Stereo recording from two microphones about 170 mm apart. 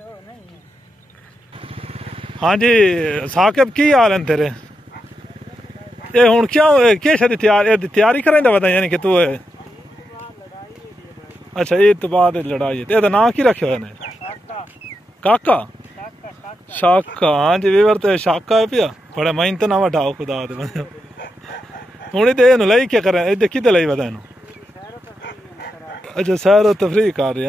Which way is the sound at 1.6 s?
35° right (ahead or behind).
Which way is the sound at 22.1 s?
Centre (ahead or behind).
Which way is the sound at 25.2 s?
85° left.